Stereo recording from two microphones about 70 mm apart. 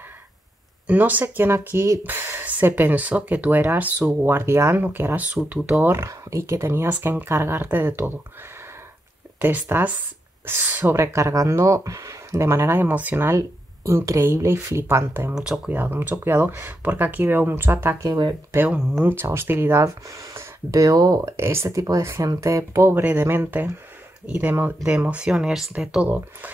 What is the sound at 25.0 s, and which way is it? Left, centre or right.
Speech, centre.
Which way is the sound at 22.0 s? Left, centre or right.
Right.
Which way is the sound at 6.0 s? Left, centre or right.
Right.